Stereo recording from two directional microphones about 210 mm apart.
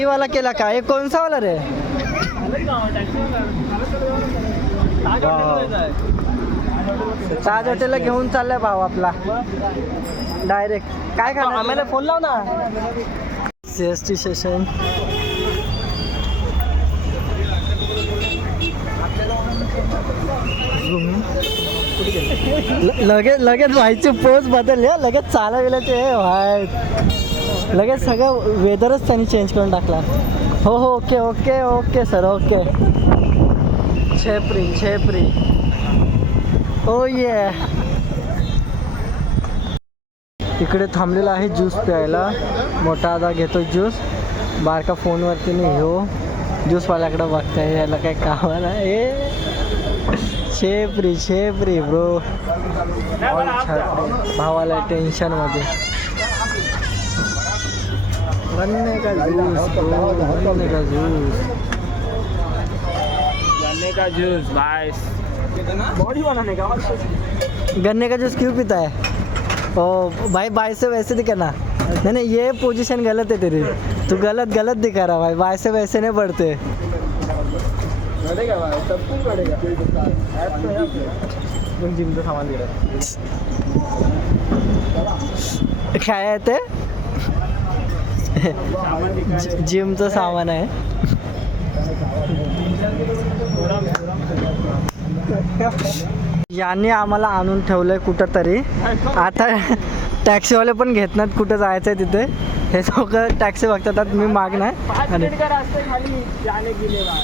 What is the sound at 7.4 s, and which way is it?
Speech, 10° right (ahead or behind).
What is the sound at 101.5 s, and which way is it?
Speech, 10° left (ahead or behind).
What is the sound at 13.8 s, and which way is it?
Speech, 10° left (ahead or behind).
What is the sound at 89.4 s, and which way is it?
Speech, centre (ahead or behind).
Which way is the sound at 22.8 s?
45° right (ahead or behind).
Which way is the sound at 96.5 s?
5° left (ahead or behind).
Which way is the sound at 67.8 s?
10° left (ahead or behind).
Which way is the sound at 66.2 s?
25° left (ahead or behind).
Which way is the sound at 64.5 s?
55° left (ahead or behind).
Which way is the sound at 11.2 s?
10° right (ahead or behind).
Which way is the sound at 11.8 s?
20° left (ahead or behind).